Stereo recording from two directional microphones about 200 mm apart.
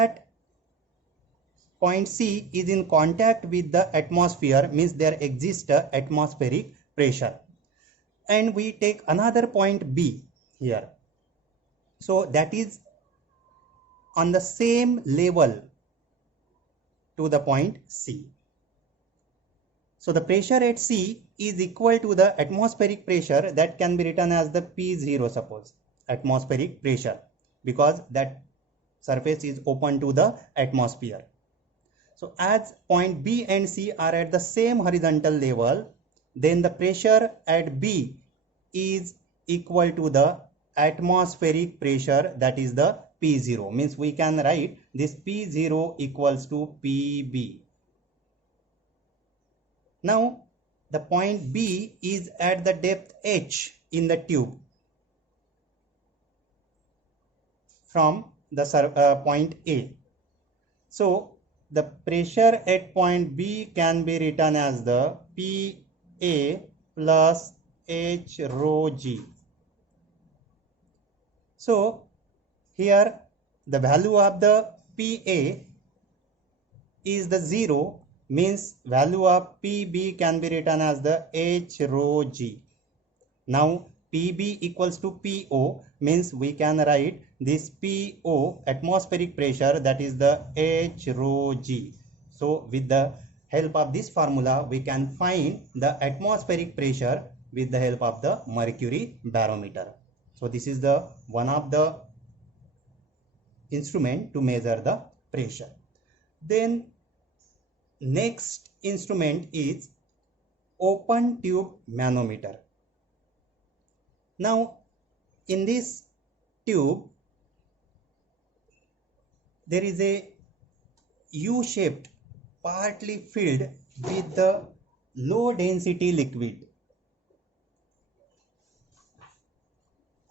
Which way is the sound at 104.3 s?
40° right (ahead or behind).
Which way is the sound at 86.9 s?
40° right (ahead or behind).